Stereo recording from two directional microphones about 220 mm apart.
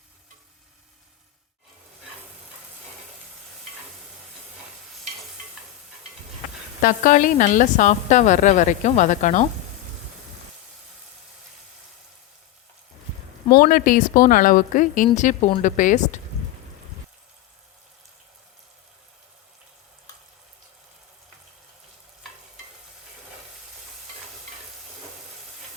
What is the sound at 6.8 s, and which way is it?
A woman's voice, 35° left (ahead or behind).